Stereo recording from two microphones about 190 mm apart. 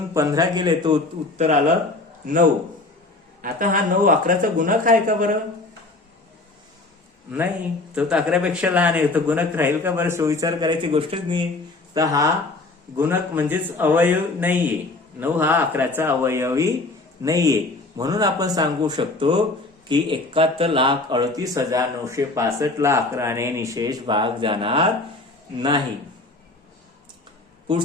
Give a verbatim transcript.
पंधरा केले तो उत्तर आलं नऊ. आता हा नऊ अकराचा गुणक आहे का बरं? नाही, तो तर अकरापेक्षा लहान आहे, तो गुणक राहील का बरं? सोयीचार करायची गोष्टच नाही. तर हा गुणक म्हणजेच अवयव नाहीये. नऊ हा अकराचा अवयवी नाहीये. म्हणून आपण सांगू शकतो की एकाहत्तर लाख अडतीस हजार नऊशे पासष्ट ला अकराने निशेष भाग जाणार नाही.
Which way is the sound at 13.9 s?
10° right (ahead or behind).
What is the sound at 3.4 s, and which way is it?
Speech, 45° right (ahead or behind).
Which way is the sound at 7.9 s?
5° right (ahead or behind).